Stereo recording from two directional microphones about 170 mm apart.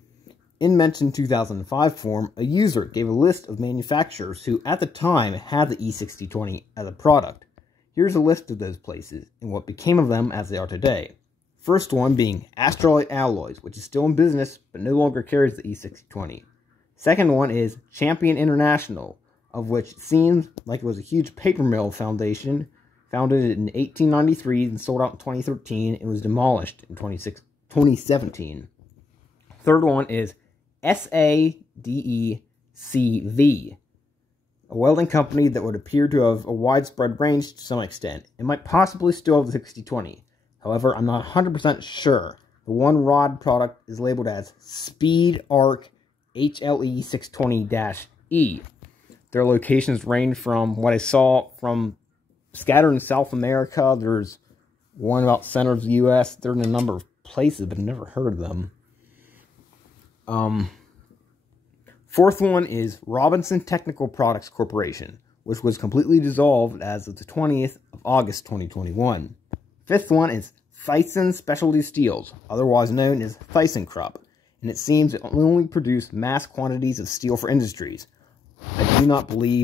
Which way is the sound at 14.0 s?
15° left (ahead or behind).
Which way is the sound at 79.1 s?
25° left (ahead or behind).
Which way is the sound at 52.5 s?
10° left (ahead or behind).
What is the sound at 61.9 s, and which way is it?
Speech, 15° left (ahead or behind).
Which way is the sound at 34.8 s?
15° left (ahead or behind).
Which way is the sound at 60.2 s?
5° left (ahead or behind).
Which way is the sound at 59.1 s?
10° right (ahead or behind).